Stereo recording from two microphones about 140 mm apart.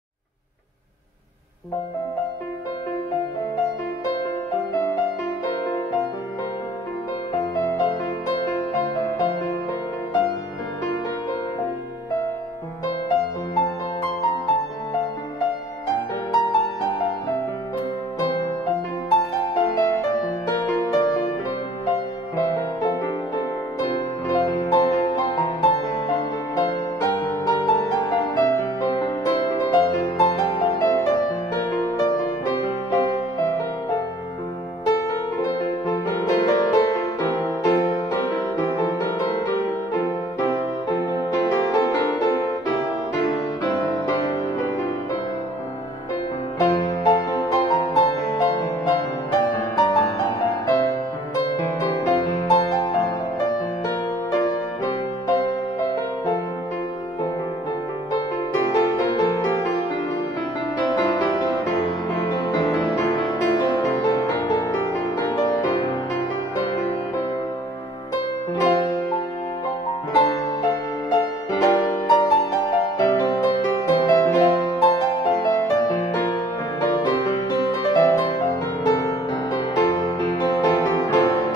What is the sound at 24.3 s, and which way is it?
Music, 30° left (ahead or behind).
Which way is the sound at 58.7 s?
25° left (ahead or behind).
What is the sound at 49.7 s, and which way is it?
Music, 25° left (ahead or behind).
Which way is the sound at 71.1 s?
25° left (ahead or behind).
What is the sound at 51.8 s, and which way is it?
Music, 30° left (ahead or behind).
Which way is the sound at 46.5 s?
25° left (ahead or behind).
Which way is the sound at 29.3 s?
35° left (ahead or behind).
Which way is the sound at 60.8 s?
35° left (ahead or behind).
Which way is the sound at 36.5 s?
30° left (ahead or behind).